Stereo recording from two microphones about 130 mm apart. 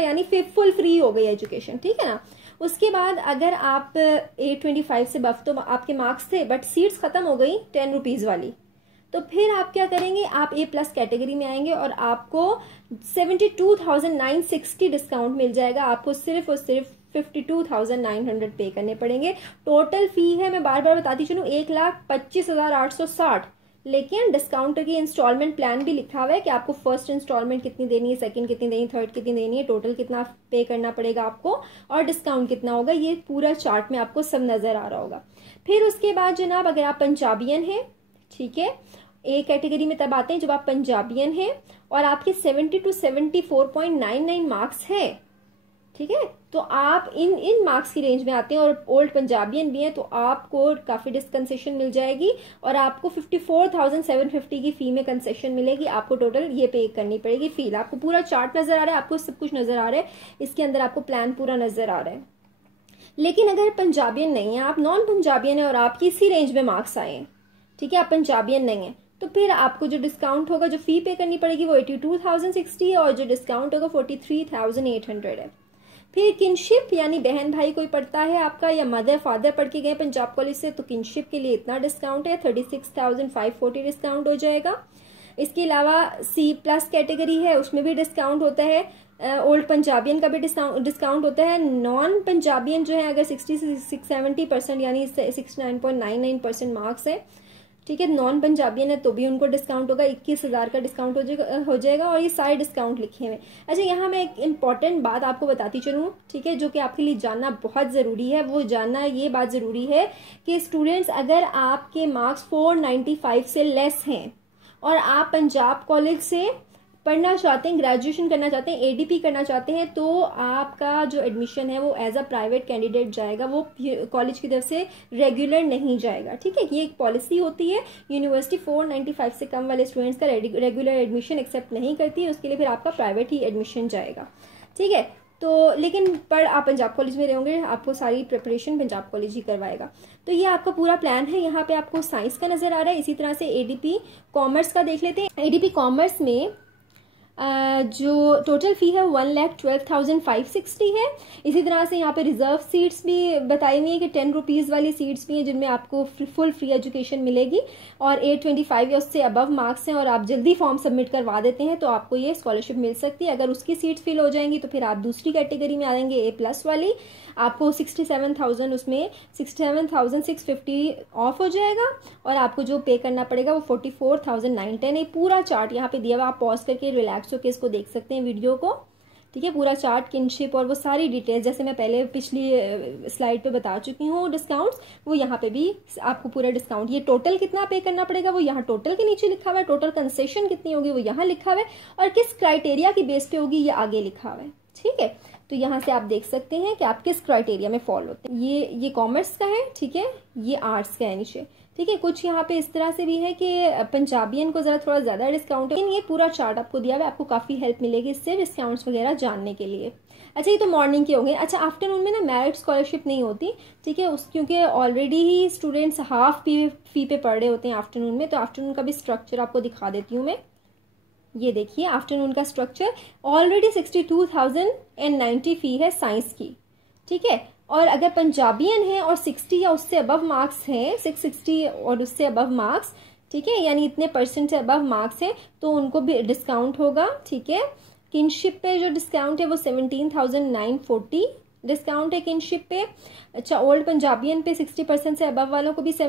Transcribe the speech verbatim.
यानी full free हो गई एजुकेशन, ठीक है ना। उसके बाद अगर आप एट ट्वेंटी फाइव से बफ तो आपके मार्क्स थे बट सीट्स खत्म हो गई टेन रुपीज वाली, तो फिर आप क्या करेंगे, आप ए प्लस कैटेगरी में आएंगे और आपको seventy two thousand nine sixty discount मिल जाएगा। आपको सिर्फ और सिर्फ fifty two thousand nine hundred पे करने पड़ेंगे। टोटल फी है, मैं बार बार बताती चलूँ, एक लाख पच्चीस हजार आठ सौ साठ, लेकिन डिस्काउंटर की इंस्टॉलमेंट प्लान भी लिखा हुआ है कि आपको फर्स्ट इंस्टॉलमेंट कितनी देनी है, सेकंड कितनी देनी है, थर्ड कितनी देनी है, टोटल कितना पे करना पड़ेगा आपको और डिस्काउंट कितना होगा, ये पूरा चार्ट में आपको सब नजर आ रहा होगा। फिर उसके बाद जनाब अगर आप पंजाबियन हैं, ठीक है, ए कैटेगरी में तब आते हैं जब आप पंजाबियन हैं और आपके seventy two seventy four point nine nine marks है, ठीक है, तो आप इन इन मार्क्स की रेंज में आते हैं और ओल्ड पंजाबियन भी हैं, तो आपको काफी डिस्कंसेशन मिल जाएगी और आपको fifty four thousand seven fifty की फी में कंसेशन मिलेगी। आपको टोटल ये पे करनी पड़ेगी फी। आपको पूरा चार्ट नजर आ रहा है, आपको सब कुछ नजर आ रहा है, इसके अंदर आपको प्लान पूरा नजर आ रहा है। लेकिन अगर पंजाबियन नहीं है, आप नॉन पंजाबियन है और आपकी इसी रेंज में मार्क्स आए हैं, ठीक है, आप पंजाबियन नहीं है, तो फिर आपको जो डिस्काउंट होगा, जो फी पे करनी पड़ेगी वो एटी टू थाउजेंड सिक्सटी है और जो डिस्काउंट होगा forty three thousand eight hundred है। फिर किनशिप यानी बहन भाई कोई पढ़ता है आपका या मदर फादर पढ़ के गए पंजाब कॉलेज से, तो किनशिप के लिए इतना डिस्काउंट है, thirty six thousand five forty discount हो जाएगा। इसके अलावा सी प्लस कैटेगरी है, उसमें भी डिस्काउंट होता है, ओल्ड पंजाबियन का भी डिस्काउंट होता है। नॉन पंजाबियन जो है अगर सिक्सटी से सिक्स सेवेंटी परसेंट यानी sixty nine point nine nine percent marks है, ठीक है, नॉन पंजाबियन है तो भी उनको डिस्काउंट होगा, इक्कीस हजार का डिस्काउंट हो जाएगा हो जाएगा और ये सारे डिस्काउंट लिखे हुए। अच्छा, यहाँ मैं एक इम्पॉर्टेंट बात आपको बताती चलूँ, ठीक है, जो कि आपके लिए जानना बहुत ज़रूरी है। वो जानना ये बात ज़रूरी है कि स्टूडेंट्स अगर आपके मार्क्स फोर नाइन्टी फाइव से लेस हैं और आप पंजाब कॉलेज से पढ़ना चाहते हैं, ग्रेजुएशन करना चाहते हैं, एडीपी करना चाहते हैं, तो आपका जो एडमिशन है वो एज अ प्राइवेट कैंडिडेट जाएगा, वो कॉलेज की तरफ से रेगुलर नहीं जाएगा, ठीक है। ये एक पॉलिसी होती है, यूनिवर्सिटी फोर नाइन्टी फाइव से कम वाले स्टूडेंट्स का रेगुलर एडमिशन एक्सेप्ट नहीं करती है, उसके लिए फिर आपका प्राइवेट ही एडमिशन जाएगा, ठीक है। तो लेकिन पर आप पंजाब कॉलेज में रहोगे, आपको सारी प्रिपरेशन पंजाब कॉलेज ही करवाएगा। तो ये आपका पूरा प्लान है। यहाँ पे आपको साइंस का नजर आ रहा है, इसी तरह से एडीपी कॉमर्स का देख लेते हैं। एडीपी कॉमर्स में Uh, जो टोटल फी है one lakh twelve thousand five sixty है। इसी तरह से यहाँ पे रिजर्व सीट्स भी बताई हुई है कि टेन रुपीज़ वाली सीट्स भी हैं जिनमें आपको फुल फ्री एजुकेशन मिलेगी और एट ट्वेंटी फाइव या उससे अबव मार्क्स हैं और आप जल्दी फॉर्म सबमिट करवा देते हैं तो आपको ये स्कॉलरशिप मिल सकती है। अगर उसकी सीट्स फिल हो जाएंगी तो फिर आप दूसरी कैटेगरी में आ जाएंगे, ए प्लस वाली, आपको सिक्सटी सेवन थाउजेंड उसमें sixty seven thousand six fifty of हो जाएगा और आपको जो पे करना पड़ेगा वो forty four thousand nine ten है। पूरा चार्ट यहाँ पे दिया हुआ, आप पॉज करके रिलैक्स होकर इसको देख सकते हैं वीडियो को, ठीक है। पूरा चार्ट, किनशिप और वो सारी डिटेल्स जैसे मैं पहले पिछली स्लाइड पे बता चुकी हूँ डिस्काउंट्स, वो यहाँ पे भी आपको पूरा डिस्काउंट, ये टोटल कितना पे करना पड़ेगा वो यहाँ टोटल के नीचे लिखा हुआ है, टोटल कंसेशन कितनी होगी वो यहाँ लिखा हुआ है और किस क्राइटेरिया की बेस पे होगी ये आगे लिखा हुआ है, ठीक है। तो यहाँ से आप देख सकते हैं कि आप किस क्राइटेरिया में फॉलो होते हैं। ये ये कॉमर्स का है, ठीक है, ये आर्ट्स का है नीचे, ठीक है। कुछ यहाँ पे इस तरह से भी है कि पंजाबियन को जरा थोड़ा ज्यादा डिस्काउंट है, लेकिन ये पूरा चार्ट आपको दिया हुआ है, आपको काफी हेल्प मिलेगी इससे डिस्काउंट्स वगैरह जानने के लिए। अच्छा, ये तो मॉर्निंग के होंगे। अच्छा, आफ्टरनून में ना मेरिट स्कॉलरशिप नहीं होती, ठीक है, उस क्योंकि ऑलरेडी ही स्टूडेंट्स हाफ फी फी पे पढ़ रहे होते हैं आफ्टरनून में। तो आफ्टरनून का भी स्ट्रक्चर आपको दिखा देती हूँ मैं। ये देखिए आफ्टरनून का structure, already sixty two thousand and ninety फी है साइंस की, ठीक है। और अगर पंजाबियन है और सिक्सटी या उससे अबव मार्क्स हैं, सिक्स सिक्सटी और उससे अबव मार्क्स, ठीक है, यानी इतने परसेंट से अबव मार्क्स हैं तो उनको भी डिस्काउंट होगा, ठीक है। किनशिप पे जो डिस्काउंट है वो seventeen thousand nine forty discount है किनशिप पे। अच्छा, ओल्ड पंजाबियन पे सिक्सटी परसेंट से अबव वालों को भी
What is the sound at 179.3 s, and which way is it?
A woman's voice, 50° right (ahead or behind).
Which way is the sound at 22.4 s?
60° right (ahead or behind).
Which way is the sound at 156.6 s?
45° right (ahead or behind).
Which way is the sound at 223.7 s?
45° right (ahead or behind).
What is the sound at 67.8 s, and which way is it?
Speech, 55° right (ahead or behind).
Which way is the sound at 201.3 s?
50° right (ahead or behind).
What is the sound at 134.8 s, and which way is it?
A child's voice, 60° right (ahead or behind).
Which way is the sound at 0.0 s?
55° right (ahead or behind).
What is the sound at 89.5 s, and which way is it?
A woman's voice, 60° right (ahead or behind).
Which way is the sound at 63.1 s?
55° right (ahead or behind).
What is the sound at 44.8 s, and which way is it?
A woman's voice, 55° right (ahead or behind).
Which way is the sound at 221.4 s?
45° right (ahead or behind).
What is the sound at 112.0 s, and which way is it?
A woman's voice, 50° right (ahead or behind).